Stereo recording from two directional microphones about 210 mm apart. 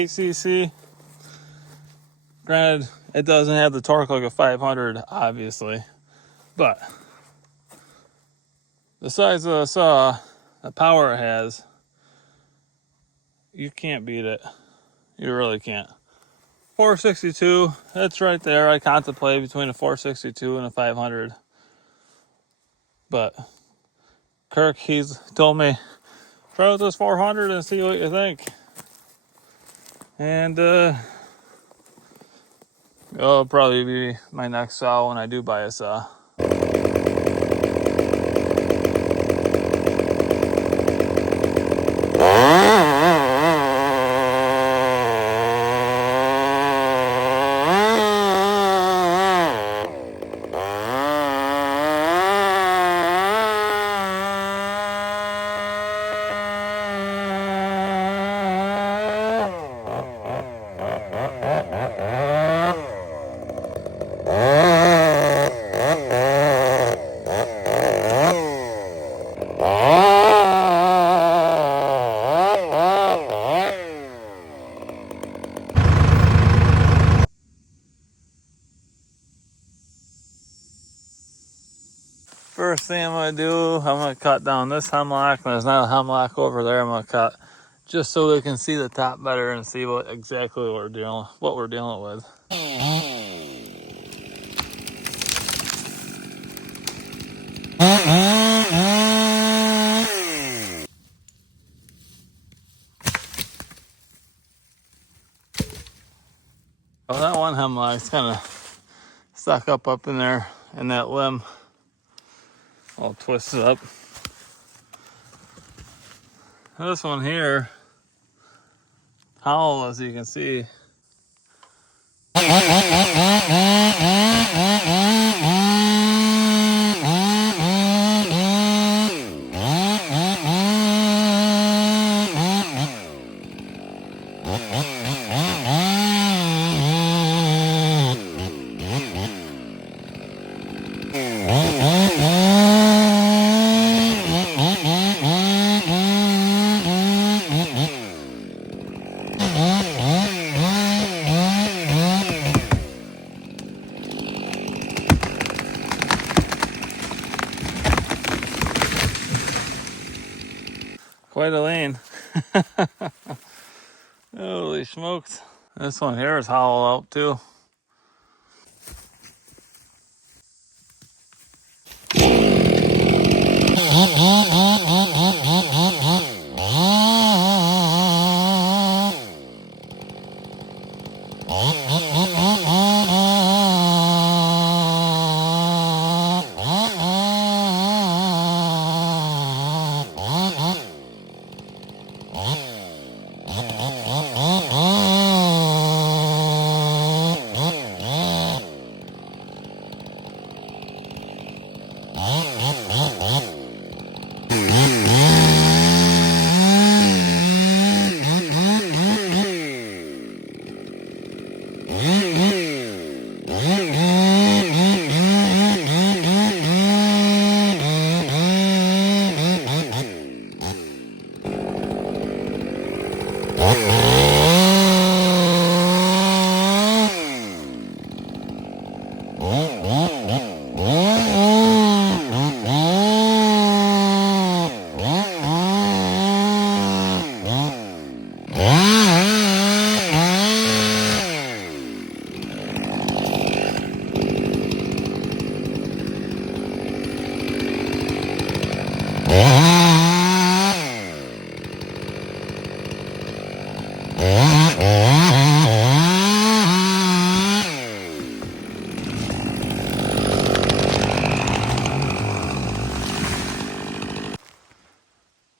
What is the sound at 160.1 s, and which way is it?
Chainsaw, 55° right (ahead or behind).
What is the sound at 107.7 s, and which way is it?
Speech, 25° right (ahead or behind).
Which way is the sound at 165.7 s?
20° right (ahead or behind).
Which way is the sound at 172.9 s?
35° right (ahead or behind).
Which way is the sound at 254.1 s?
Centre (ahead or behind).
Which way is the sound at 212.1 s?
50° left (ahead or behind).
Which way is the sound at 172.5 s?
50° right (ahead or behind).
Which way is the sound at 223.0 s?
15° right (ahead or behind).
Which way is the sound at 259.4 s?
15° right (ahead or behind).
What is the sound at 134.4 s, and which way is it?
Chainsaw, centre (ahead or behind).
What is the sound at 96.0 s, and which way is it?
Chainsaw, 50° right (ahead or behind).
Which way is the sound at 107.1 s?
15° right (ahead or behind).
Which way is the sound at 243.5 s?
40° right (ahead or behind).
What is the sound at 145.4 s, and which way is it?
Chainsaw, 50° left (ahead or behind).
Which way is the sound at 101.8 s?
20° right (ahead or behind).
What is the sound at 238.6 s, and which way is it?
Chainsaw, centre (ahead or behind).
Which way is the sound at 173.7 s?
20° right (ahead or behind).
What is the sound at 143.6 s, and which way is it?
Chainsaw, 5° right (ahead or behind).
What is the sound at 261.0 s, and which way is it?
Chainsaw, centre (ahead or behind).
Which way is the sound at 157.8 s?
5° right (ahead or behind).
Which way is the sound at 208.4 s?
55° left (ahead or behind).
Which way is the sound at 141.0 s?
Centre (ahead or behind).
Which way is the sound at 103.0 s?
5° right (ahead or behind).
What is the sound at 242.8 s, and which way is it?
Chainsaw, 15° right (ahead or behind).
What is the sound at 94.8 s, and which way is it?
Computer keyboard, 35° right (ahead or behind).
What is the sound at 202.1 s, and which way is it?
Chainsaw, 20° right (ahead or behind).